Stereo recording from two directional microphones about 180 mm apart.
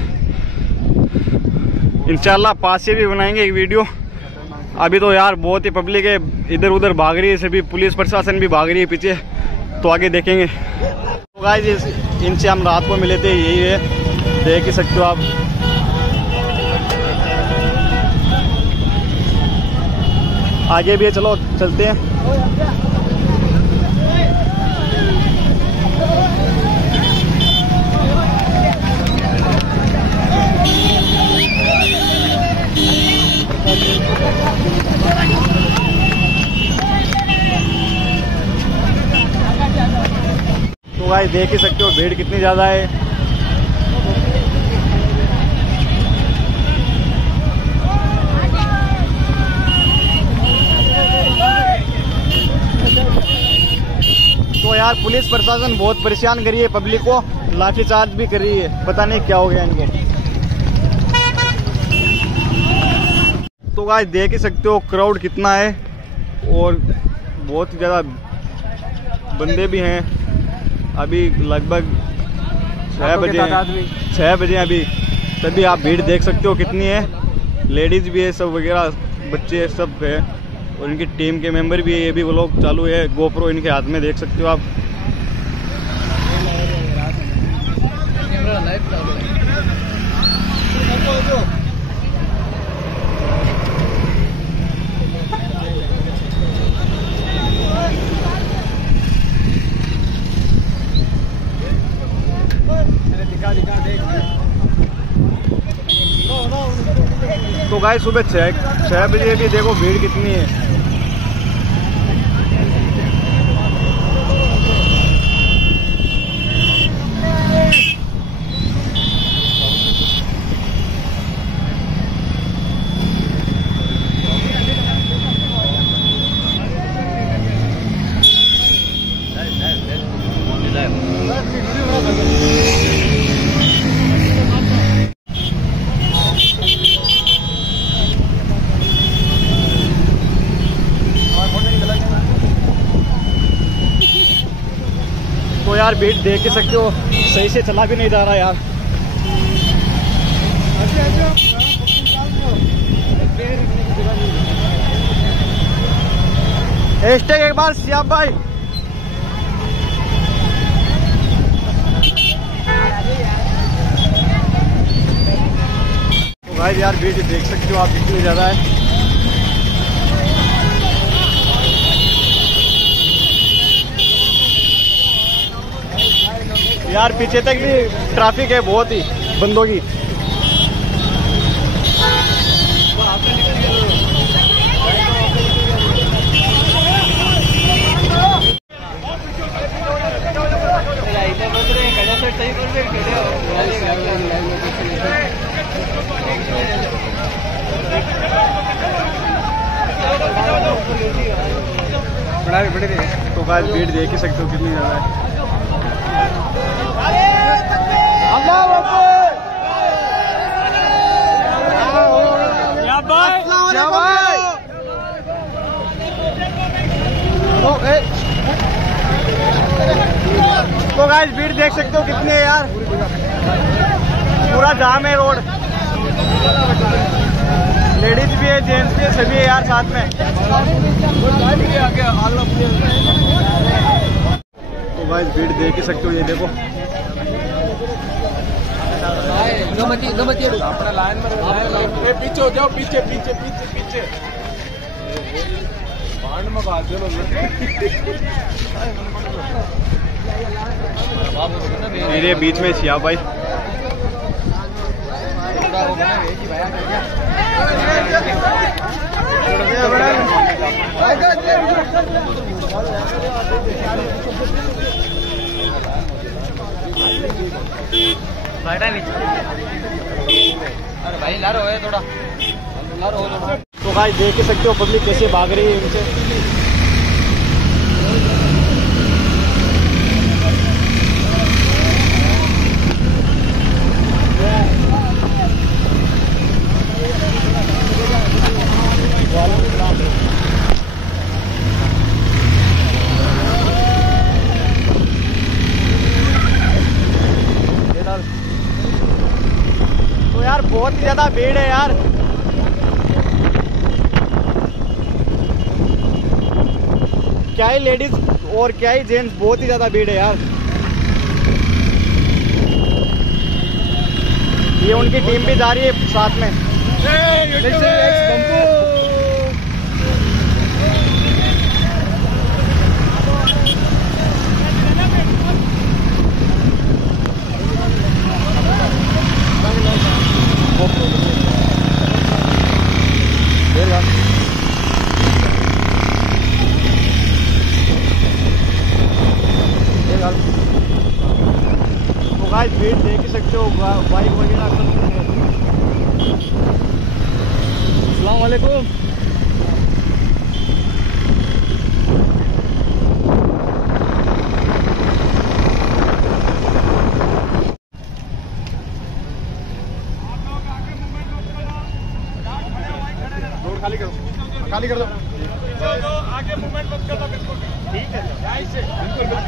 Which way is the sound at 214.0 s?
5° right (ahead or behind).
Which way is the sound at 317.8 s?
65° left (ahead or behind).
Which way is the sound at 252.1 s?
10° right (ahead or behind).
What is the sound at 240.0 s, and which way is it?
Speech, 25° right (ahead or behind).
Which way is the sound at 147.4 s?
45° right (ahead or behind).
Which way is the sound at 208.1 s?
20° right (ahead or behind).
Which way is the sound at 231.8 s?
5° left (ahead or behind).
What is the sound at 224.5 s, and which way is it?
Speech, 10° right (ahead or behind).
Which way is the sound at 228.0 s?
10° right (ahead or behind).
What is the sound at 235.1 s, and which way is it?
A man's voice, 20° right (ahead or behind).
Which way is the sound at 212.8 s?
35° left (ahead or behind).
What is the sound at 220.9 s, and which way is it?
Speech, 10° right (ahead or behind).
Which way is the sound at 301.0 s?
Centre (ahead or behind).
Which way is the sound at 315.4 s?
5° right (ahead or behind).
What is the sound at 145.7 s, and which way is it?
Speech, 5° right (ahead or behind).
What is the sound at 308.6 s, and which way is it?
Speech, 45° right (ahead or behind).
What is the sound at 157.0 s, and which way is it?
Speech, 10° right (ahead or behind).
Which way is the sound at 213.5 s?
20° right (ahead or behind).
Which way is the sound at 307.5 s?
25° right (ahead or behind).